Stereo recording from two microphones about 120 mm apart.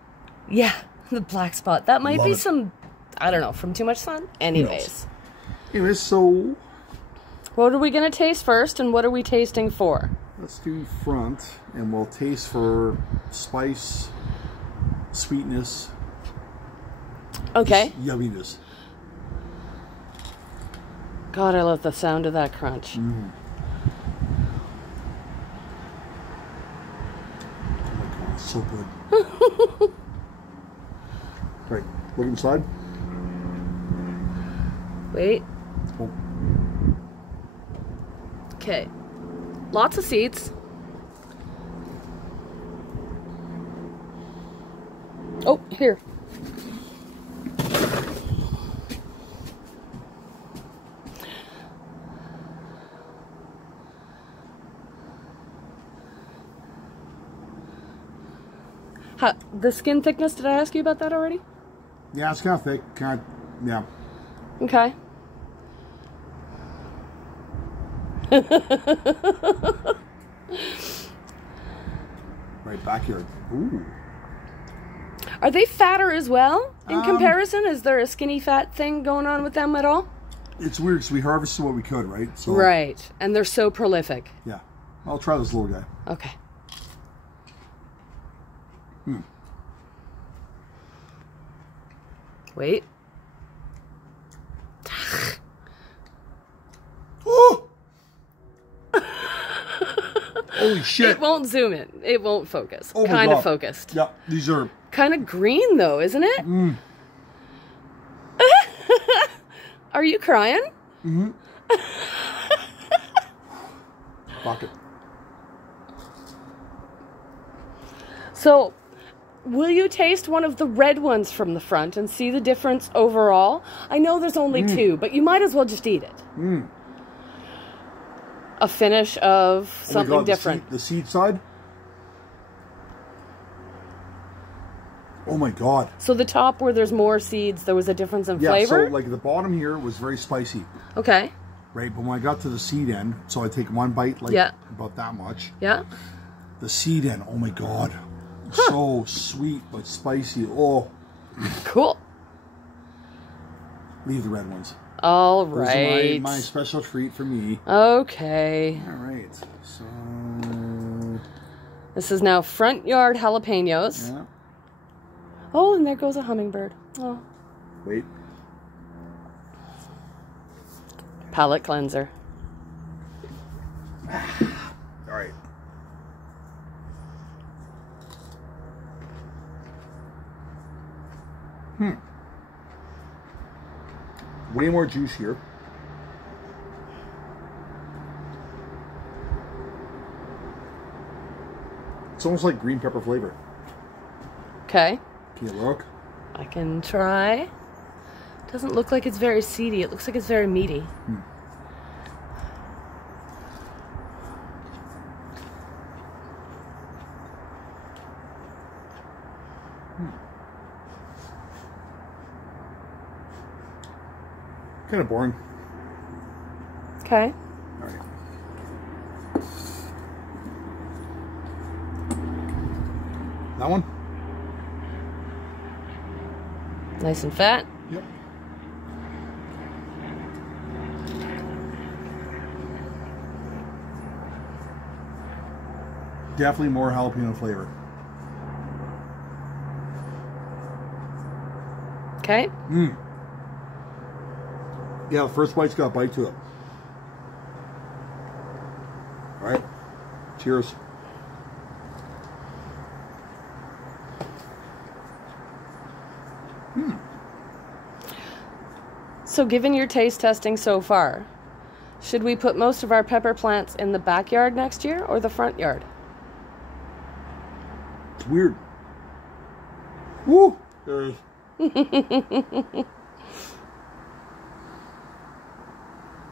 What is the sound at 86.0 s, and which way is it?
Speech, centre (ahead or behind).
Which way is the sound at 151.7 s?
5° right (ahead or behind).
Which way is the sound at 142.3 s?
40° right (ahead or behind).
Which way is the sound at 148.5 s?
15° right (ahead or behind).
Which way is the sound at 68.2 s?
10° left (ahead or behind).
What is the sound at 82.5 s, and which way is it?
A woman's voice, 5° left (ahead or behind).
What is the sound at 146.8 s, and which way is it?
Speech, 50° right (ahead or behind).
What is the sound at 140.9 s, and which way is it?
Speech, centre (ahead or behind).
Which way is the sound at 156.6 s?
50° right (ahead or behind).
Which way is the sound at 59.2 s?
5° left (ahead or behind).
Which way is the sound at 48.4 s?
45° right (ahead or behind).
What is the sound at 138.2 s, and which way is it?
Speech, 15° right (ahead or behind).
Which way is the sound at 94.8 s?
5° left (ahead or behind).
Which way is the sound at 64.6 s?
10° left (ahead or behind).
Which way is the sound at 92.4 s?
10° left (ahead or behind).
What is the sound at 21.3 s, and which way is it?
Speech, centre (ahead or behind).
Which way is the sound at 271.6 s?
5° right (ahead or behind).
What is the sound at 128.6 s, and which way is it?
Speech, 10° right (ahead or behind).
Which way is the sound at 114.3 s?
Centre (ahead or behind).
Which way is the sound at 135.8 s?
10° right (ahead or behind).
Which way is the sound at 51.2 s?
5° left (ahead or behind).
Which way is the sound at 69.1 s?
15° left (ahead or behind).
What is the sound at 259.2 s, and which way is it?
A woman's voice, 5° right (ahead or behind).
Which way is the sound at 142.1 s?
30° right (ahead or behind).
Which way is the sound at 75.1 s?
5° left (ahead or behind).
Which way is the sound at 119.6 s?
10° right (ahead or behind).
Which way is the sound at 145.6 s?
Centre (ahead or behind).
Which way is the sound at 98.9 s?
Centre (ahead or behind).